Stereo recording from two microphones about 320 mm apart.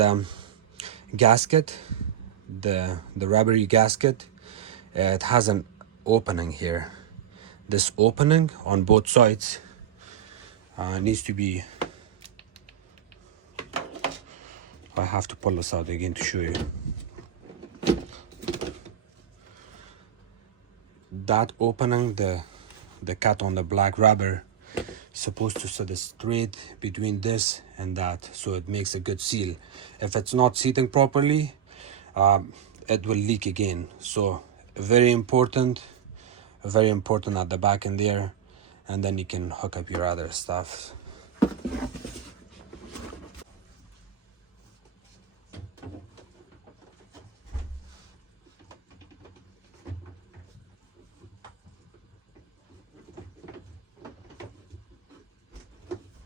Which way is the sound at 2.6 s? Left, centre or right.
Centre.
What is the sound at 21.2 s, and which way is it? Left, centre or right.
Speech, centre.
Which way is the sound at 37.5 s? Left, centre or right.
Centre.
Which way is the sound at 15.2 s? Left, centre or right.
Right.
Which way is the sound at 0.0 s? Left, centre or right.
Centre.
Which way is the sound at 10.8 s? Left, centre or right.
Centre.